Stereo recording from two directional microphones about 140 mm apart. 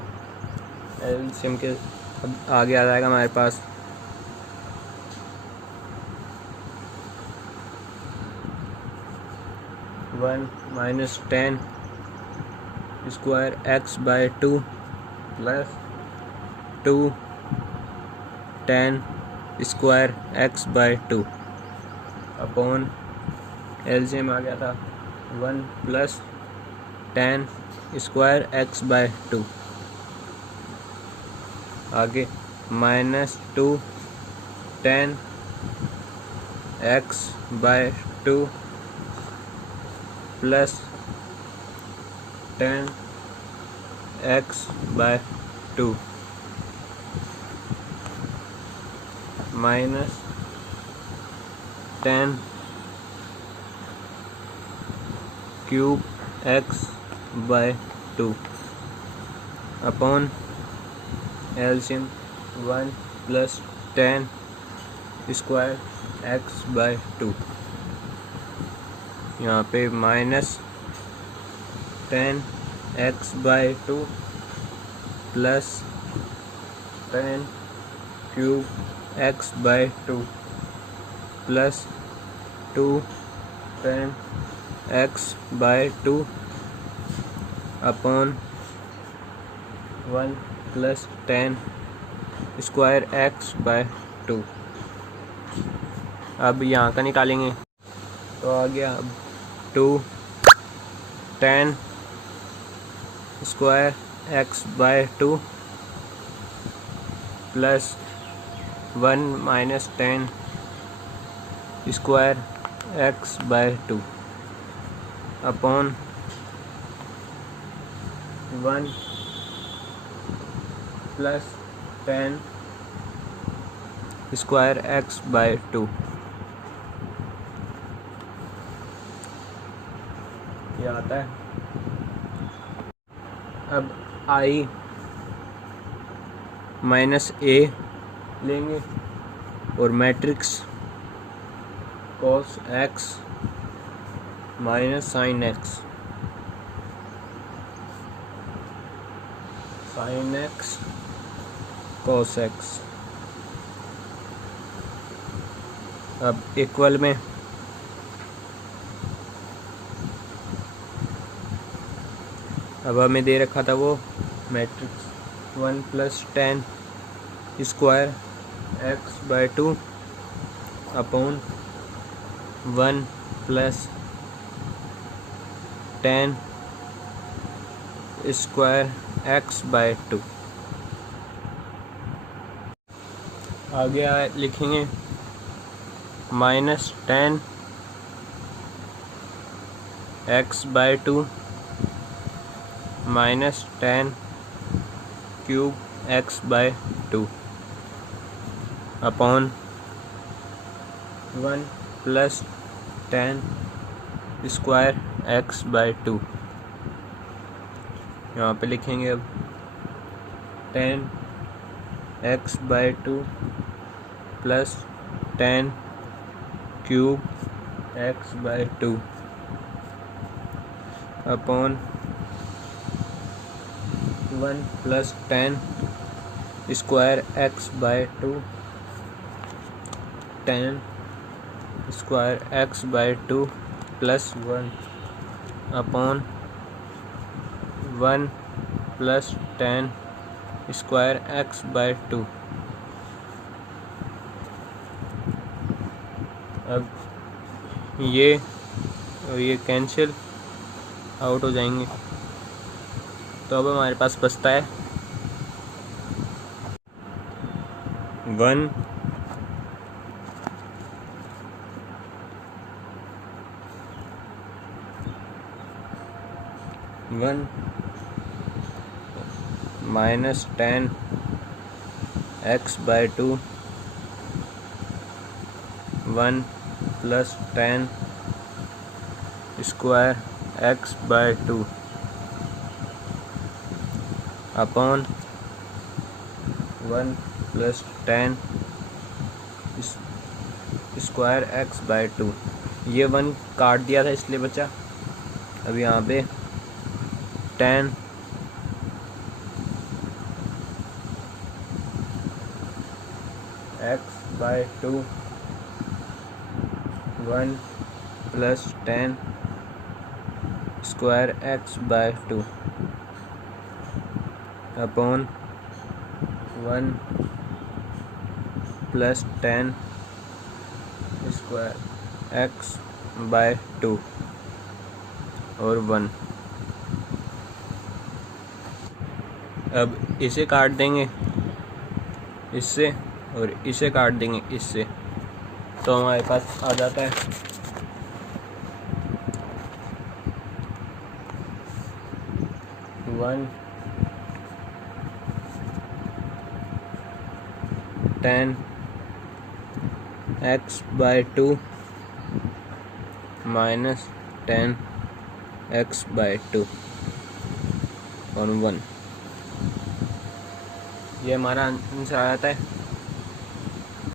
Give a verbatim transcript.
LCM के आगे आ जाएगा हमारे पास one minus ten square x by two plus two ten square x by two upon LCM आ गया था one plus ten square x by two, आगे minus two ten x by two plus ten x by two minus ten cube x by two upon LCM one plus ten square x by two, यहाँ पे minus ten x by two plus ten cube x by two plus two ten x by two upon one plus ten square x by two. अब यहाँ का निकालेंगे तो आ गया अब to ten square x by two plus one minus ten square x by two upon one plus ten square x by two. ये आता है। अब आई माइनस ए लेंगे और matrix cos x minus sine x, sine x cos x. अब equal में अब हमें दे रखा था वो matrix one plus ten square x by two upon one plus ten square x by two. आगे लिखेंगे minus ten x by two minus ten cube x by two upon one plus ten square x by two. यहाँ पे लिखेंगे अब ten x by two plus ten cube x by two upon one plus ten square x by two ten square x by two plus one upon one plus ten square x by two. अब ये और ये cancel out हो जाएंगे, तो अब हमारे पास बचता है one one minus ten x by two one plus ten square x by two upon one plus ten square x by two. ये वन काट दिया था इसलिए बचा। अब यहाँ पे ten x by two one plus ten square x by two upon one plus ten square x by two और वन। अब इसे काट देंगे इससे और इसे काट देंगे इससे, तो हमारे पास आ जाता है one ten x by two minus ten x by two और वन। ये हमारा आंसर आ जाता है।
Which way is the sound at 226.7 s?
75° left (ahead or behind).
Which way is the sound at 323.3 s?
70° left (ahead or behind).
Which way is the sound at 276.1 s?
70° left (ahead or behind).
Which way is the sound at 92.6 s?
80° left.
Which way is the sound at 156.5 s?
70° left (ahead or behind).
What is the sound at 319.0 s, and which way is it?
Speech, 65° left (ahead or behind).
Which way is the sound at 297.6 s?
60° left (ahead or behind).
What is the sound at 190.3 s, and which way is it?
Speech, 40° left (ahead or behind).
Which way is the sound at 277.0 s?
80° left.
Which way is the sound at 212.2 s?
80° left.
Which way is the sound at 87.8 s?
90° left.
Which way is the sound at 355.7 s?
90° left.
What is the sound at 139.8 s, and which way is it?
Speech, 90° left.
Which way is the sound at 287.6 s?
60° left (ahead or behind).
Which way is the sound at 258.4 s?
80° left.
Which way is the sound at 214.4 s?
80° left.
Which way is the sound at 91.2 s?
85° left.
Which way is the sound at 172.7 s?
50° left (ahead or behind).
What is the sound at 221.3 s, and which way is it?
Speech, 75° left (ahead or behind).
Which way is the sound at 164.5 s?
90° left.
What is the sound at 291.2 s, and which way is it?
Speech, 60° left (ahead or behind).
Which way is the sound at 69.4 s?
70° left (ahead or behind).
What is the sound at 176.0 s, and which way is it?
Speech, 55° left (ahead or behind).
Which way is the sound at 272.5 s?
90° left.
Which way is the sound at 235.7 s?
40° left (ahead or behind).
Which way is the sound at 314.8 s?
85° left.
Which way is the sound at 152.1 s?
90° left.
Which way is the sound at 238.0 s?
50° left (ahead or behind).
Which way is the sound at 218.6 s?
90° left.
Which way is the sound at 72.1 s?
90° left.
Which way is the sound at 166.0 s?
90° left.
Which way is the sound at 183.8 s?
45° left (ahead or behind).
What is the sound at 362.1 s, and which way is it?
Speech, 55° left (ahead or behind).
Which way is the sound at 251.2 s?
40° left (ahead or behind).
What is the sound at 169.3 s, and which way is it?
Speech, 85° left.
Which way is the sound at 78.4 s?
10° right (ahead or behind).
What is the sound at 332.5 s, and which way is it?
Speech, 60° left (ahead or behind).